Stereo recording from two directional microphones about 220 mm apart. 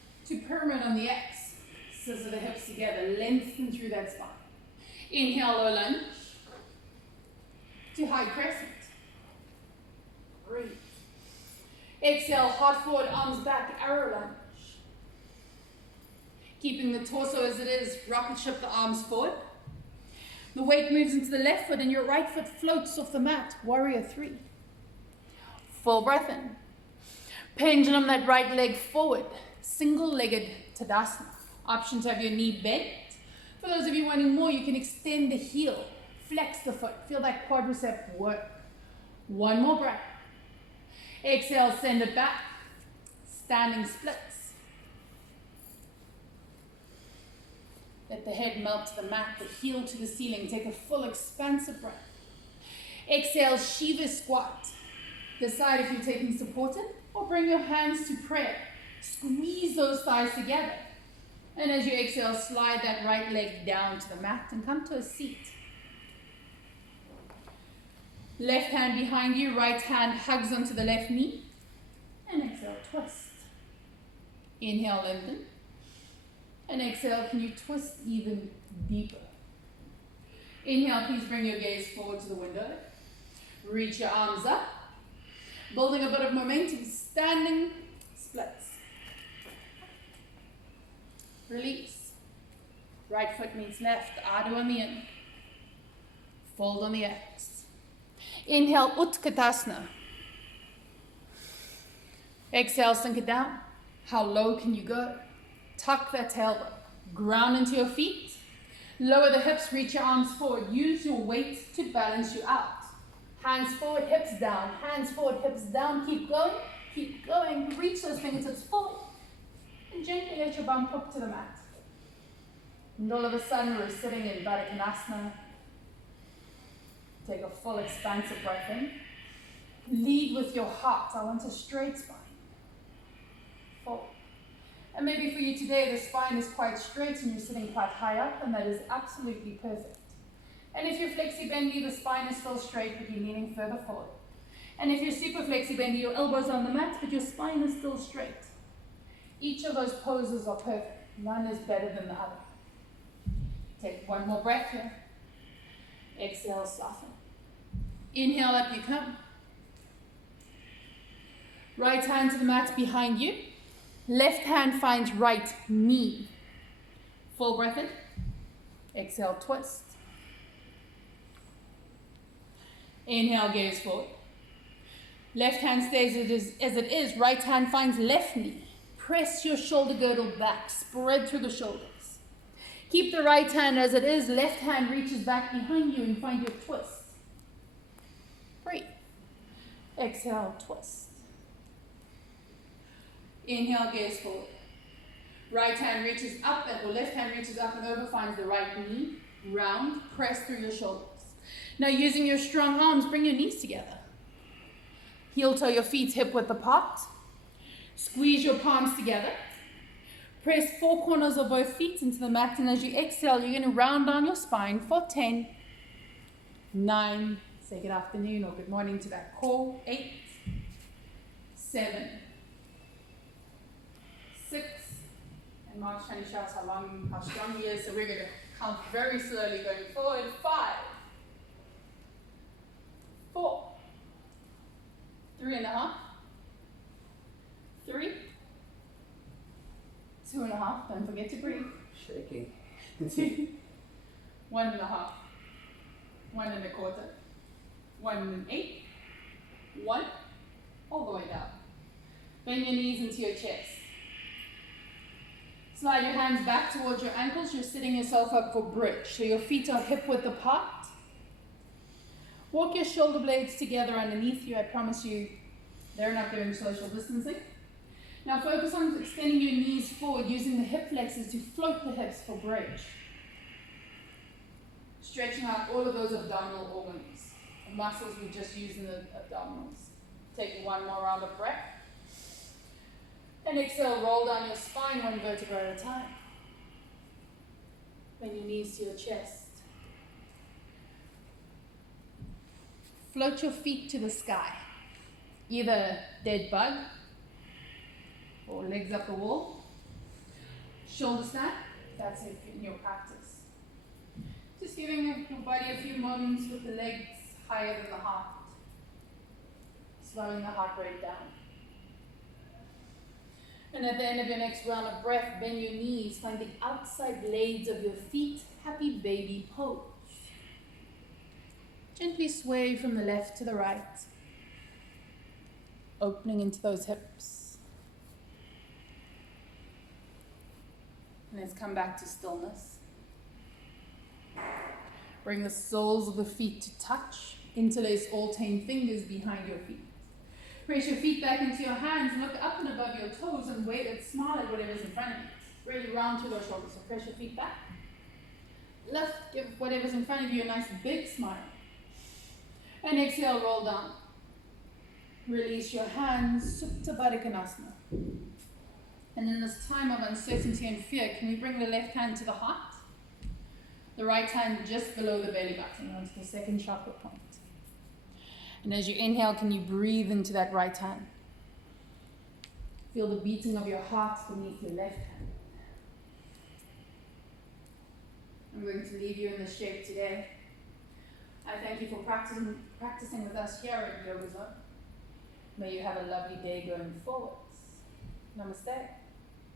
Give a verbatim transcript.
To pyramid on the X. Scissor the hips together, lengthen through that spine. Inhale, low lunge. To high crescent. Breathe. Exhale, heart forward, arms back, arrow lunge. Keeping the torso as it is, rocket ship the arms forward. The weight moves into the left foot and your right foot floats off the mat, warrior three. Full breath in. Pendulum that right leg forward, single-legged Tadasana. Option to have your knee bent. For those of you wanting more, you can extend the heel, flex the foot, feel that quadricep work. One more breath. Exhale, send it back, standing splits. Let the head melt to the mat, the heel to the ceiling. Take a full expansive breath. Exhale, Shiva squat. Decide if you're taking supported or bring your hands to prayer. Squeeze those thighs together. And as you exhale, slide that right leg down to the mat and come to a seat. Left hand behind you, right hand hugs onto the left knee. And exhale, twist. Inhale, lengthen. And exhale, can you twist even deeper? Inhale, please bring your gaze forward to the window. Reach your arms up. Building a bit of momentum, standing splits. Release. Right foot meets left, Adho on the in. Fold on the X. Inhale, Utkatasana. Exhale, sink it down. How low can you go? Tuck that tailbone. Ground into your feet. Lower the hips, reach your arms forward. Use your weight to balance you out. Hands forward, hips down. Hands forward, hips down. Keep going. Keep going. Reach those fingertips forward. And gently let your bum hook to the mat. And all of a sudden, we're sitting in Baddha Konasana. Take a full expansive breath in. Lead with your heart. I want a straight spine. Forward. And maybe for you today, the spine is quite straight and you're sitting quite high up, and that is absolutely perfect. And if you're flexi-bendy, the spine is still straight, but you're leaning further forward. And if you're super flexi-bendy, your elbows are on the mat, but your spine is still straight. Each of those poses are perfect. None is better than the other. Take one more breath here. Exhale, soften. Inhale, up you come. Right hand to the mat behind you. Left hand finds right knee. Full breath in. Exhale, twist. Inhale, gaze forward. Left hand stays as it is, as it is. Right hand finds left knee. Press your shoulder girdle back. Spread through the shoulders. Keep the right hand as it is. Left hand reaches back behind you and find your twist. Breathe. Exhale, twist. Inhale, gaze forward. Right hand reaches up, and or left hand reaches up and over, finds the right knee. Round, press through your shoulders. Now using your strong arms, bring your knees together. Heel toe your feet hip width apart. Squeeze your palms together. Press four corners of both feet into the mat, and as you exhale, you're going to round down your spine for ten, nine, say good afternoon or good morning to that core, eight, seven, six, and March trying to show us how long, how strong he is, so we're going to count very slowly going forward, five, four, three and a half, three, two and a half, don't forget to breathe. Shaking. Two, one and a half, one and a quarter, one and an eighth, one, all the way down. Bend your knees into your chest. Slide your hands back towards your ankles. You're setting yourself up for bridge. So your feet are hip width apart. Walk your shoulder blades together underneath you. I promise you, they're not doing social distancing. Now focus on extending your knees forward, using the hip flexors to float the hips for bridge. Stretching out all of those abdominal organs, the muscles we just used in the abdominals. Take one more round of breath. And exhale, roll down your spine one vertebra at a time. Bend your knees to your chest. Float your feet to the sky. Either dead bug, or legs up the wall. Shoulder stand, that's it in your practice. Just giving your body a few moments with the legs higher than the heart. Slowing the heart rate down. And at the end of your next round of breath, bend your knees, find the outside blades of your feet, happy baby pose. Gently sway from the left to the right, opening into those hips. And let's come back to stillness. Bring the soles of the feet to touch. Interlace all ten fingers behind your feet. Press your feet back into your hands. Look up and above your toes and wave and smile at whatever's in front of you. Really round through those shoulders. So press your feet back. Lift. Give whatever's in front of you a nice big smile. And exhale, roll down. Release your hands. Supta Baddha Konasana. And in this time of uncertainty and fear, can we bring the left hand to the heart? The right hand just below the belly button, onto the second chakra point. And as you inhale, can you breathe into that right hand? Feel the beating of your heart beneath your left hand. I'm going to leave you in this shape today. I thank you for practicing, practicing with us here at Yoga Zone. May you have a lovely day going forwards. Namaste.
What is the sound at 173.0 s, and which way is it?
A woman's voice, 30° right (ahead or behind).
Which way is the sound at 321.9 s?
40° right (ahead or behind).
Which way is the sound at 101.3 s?
10° right (ahead or behind).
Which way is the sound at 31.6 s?
20° right (ahead or behind).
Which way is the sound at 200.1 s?
40° right (ahead or behind).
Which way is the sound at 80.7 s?
40° right (ahead or behind).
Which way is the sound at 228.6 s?
15° right (ahead or behind).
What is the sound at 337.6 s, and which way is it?
A woman's voice, 30° right (ahead or behind).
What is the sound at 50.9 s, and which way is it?
A woman's voice, 30° right (ahead or behind).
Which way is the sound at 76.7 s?
40° right (ahead or behind).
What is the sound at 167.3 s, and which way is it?
A woman's voice, 25° left (ahead or behind).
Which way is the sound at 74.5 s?
40° right (ahead or behind).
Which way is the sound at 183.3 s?
Centre (ahead or behind).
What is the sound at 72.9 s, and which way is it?
A woman's voice, 45° right (ahead or behind).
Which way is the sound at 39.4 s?
40° right (ahead or behind).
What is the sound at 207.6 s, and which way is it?
A woman's voice, 25° left (ahead or behind).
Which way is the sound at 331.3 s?
Centre (ahead or behind).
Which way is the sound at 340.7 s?
40° right (ahead or behind).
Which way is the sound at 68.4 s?
40° right (ahead or behind).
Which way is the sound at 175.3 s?
30° right (ahead or behind).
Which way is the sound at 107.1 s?
20° right (ahead or behind).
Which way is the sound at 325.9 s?
25° right (ahead or behind).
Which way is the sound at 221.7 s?
40° right (ahead or behind).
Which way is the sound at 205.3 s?
10° right (ahead or behind).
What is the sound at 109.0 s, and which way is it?
A woman's voice, 40° right (ahead or behind).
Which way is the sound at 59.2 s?
25° right (ahead or behind).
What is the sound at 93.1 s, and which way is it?
A woman's voice, 40° right (ahead or behind).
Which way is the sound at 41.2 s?
35° right (ahead or behind).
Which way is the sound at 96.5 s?
40° right (ahead or behind).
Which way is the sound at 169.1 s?
15° left (ahead or behind).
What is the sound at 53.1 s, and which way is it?
A woman's voice, 40° right (ahead or behind).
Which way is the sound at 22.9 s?
40° right (ahead or behind).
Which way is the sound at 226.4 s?
20° right (ahead or behind).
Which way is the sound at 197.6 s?
40° right (ahead or behind).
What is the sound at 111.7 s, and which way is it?
A woman's voice, 15° right (ahead or behind).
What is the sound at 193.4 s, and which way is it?
A woman's voice, 45° right (ahead or behind).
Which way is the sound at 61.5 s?
40° right (ahead or behind).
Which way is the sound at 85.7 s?
40° right (ahead or behind).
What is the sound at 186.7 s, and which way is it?
A woman's voice, 10° left (ahead or behind).